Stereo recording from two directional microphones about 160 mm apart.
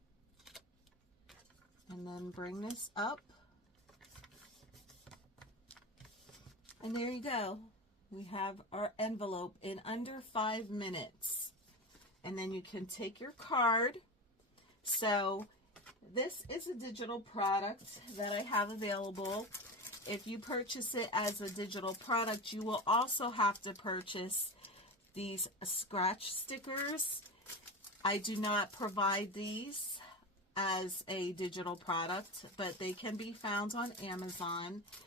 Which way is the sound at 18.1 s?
35° left (ahead or behind).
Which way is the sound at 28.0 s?
30° left (ahead or behind).